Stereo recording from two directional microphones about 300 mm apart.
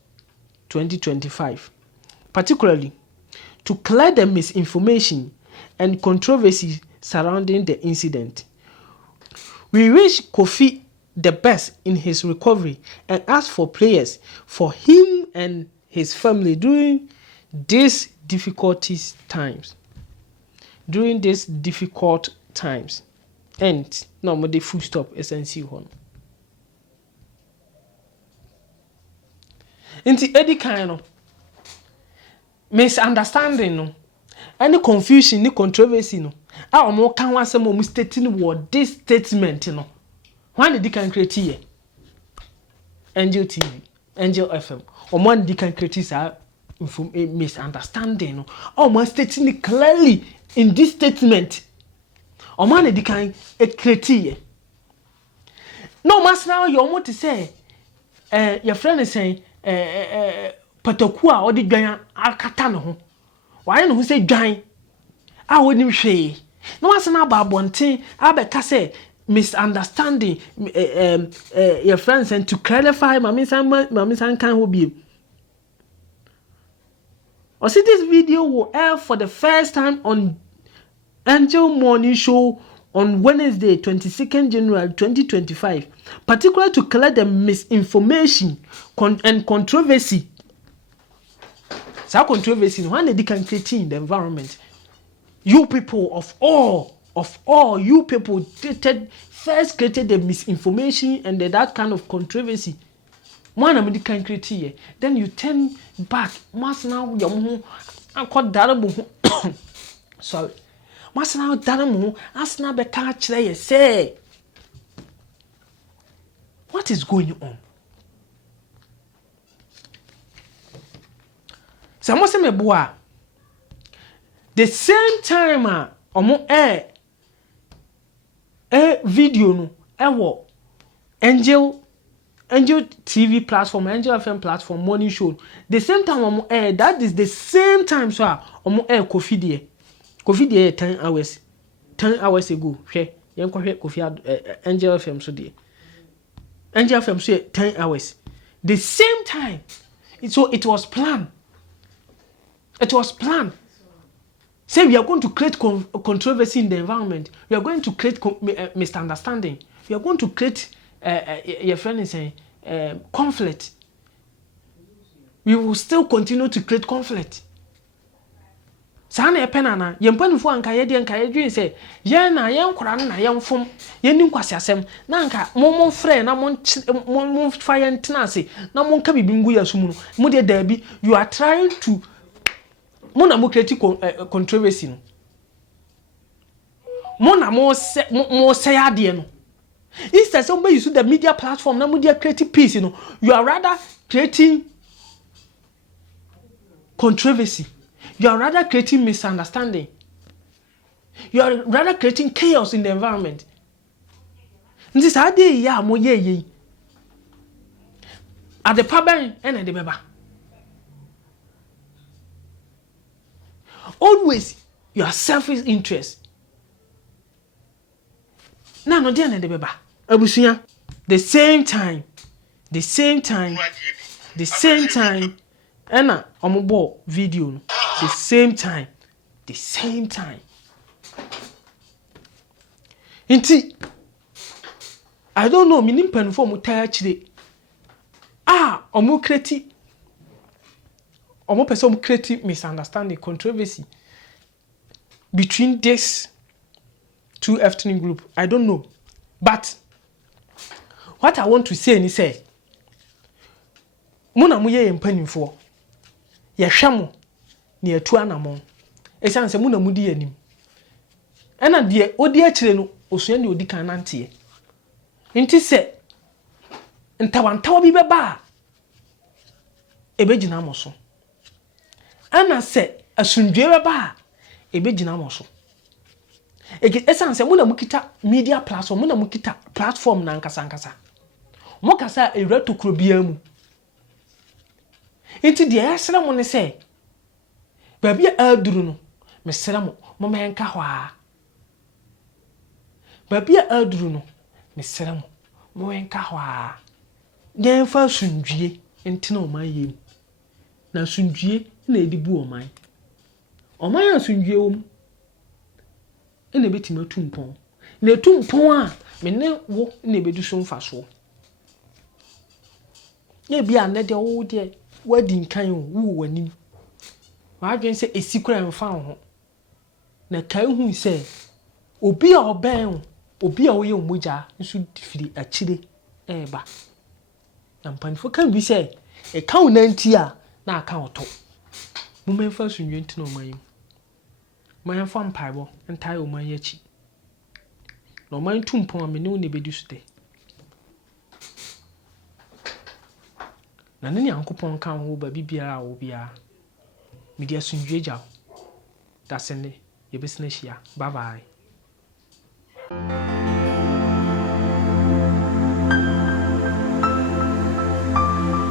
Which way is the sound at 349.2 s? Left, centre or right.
Centre.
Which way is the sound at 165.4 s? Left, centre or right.
Centre.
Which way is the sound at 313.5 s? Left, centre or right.
Centre.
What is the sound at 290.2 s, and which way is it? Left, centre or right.
Speech, centre.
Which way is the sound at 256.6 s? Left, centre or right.
Centre.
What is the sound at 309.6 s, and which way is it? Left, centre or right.
Speech, centre.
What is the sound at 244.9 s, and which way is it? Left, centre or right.
Speech, centre.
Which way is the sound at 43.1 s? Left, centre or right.
Centre.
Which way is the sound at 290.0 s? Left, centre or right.
Left.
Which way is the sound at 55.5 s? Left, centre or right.
Centre.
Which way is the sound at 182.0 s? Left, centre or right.
Centre.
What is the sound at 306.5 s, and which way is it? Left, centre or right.
Speech, centre.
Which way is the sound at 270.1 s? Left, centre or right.
Centre.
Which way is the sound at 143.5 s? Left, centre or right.
Centre.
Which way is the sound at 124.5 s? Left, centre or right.
Centre.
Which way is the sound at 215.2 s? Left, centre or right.
Centre.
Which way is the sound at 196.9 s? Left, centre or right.
Centre.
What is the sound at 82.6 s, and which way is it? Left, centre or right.
Speech, centre.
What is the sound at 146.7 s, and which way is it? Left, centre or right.
Speech, centre.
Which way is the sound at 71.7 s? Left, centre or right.
Centre.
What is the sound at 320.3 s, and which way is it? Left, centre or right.
Speech, centre.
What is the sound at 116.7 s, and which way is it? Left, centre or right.
Speech, centre.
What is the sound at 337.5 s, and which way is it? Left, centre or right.
Typing, centre.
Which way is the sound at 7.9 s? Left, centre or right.
Centre.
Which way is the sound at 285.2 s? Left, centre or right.
Centre.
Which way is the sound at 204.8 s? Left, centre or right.
Centre.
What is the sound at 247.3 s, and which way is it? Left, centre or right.
Speech, centre.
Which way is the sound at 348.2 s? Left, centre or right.
Centre.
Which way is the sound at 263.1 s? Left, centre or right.
Centre.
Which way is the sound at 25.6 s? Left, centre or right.
Centre.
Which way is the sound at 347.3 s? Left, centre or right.
Centre.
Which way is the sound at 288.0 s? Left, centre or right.
Centre.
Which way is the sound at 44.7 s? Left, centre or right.
Centre.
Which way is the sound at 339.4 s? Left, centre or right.
Centre.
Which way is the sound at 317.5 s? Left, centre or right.
Centre.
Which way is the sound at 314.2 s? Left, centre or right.
Centre.